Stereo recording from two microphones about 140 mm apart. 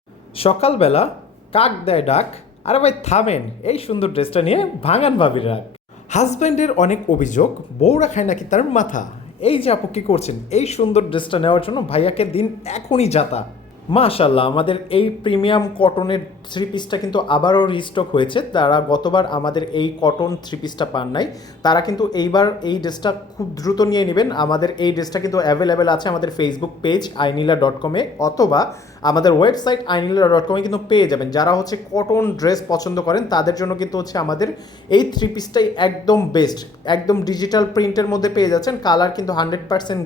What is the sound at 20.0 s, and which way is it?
Speech, 30° left (ahead or behind).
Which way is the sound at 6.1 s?
55° left (ahead or behind).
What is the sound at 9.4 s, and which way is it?
Speech, 45° left (ahead or behind).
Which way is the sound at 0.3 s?
45° left (ahead or behind).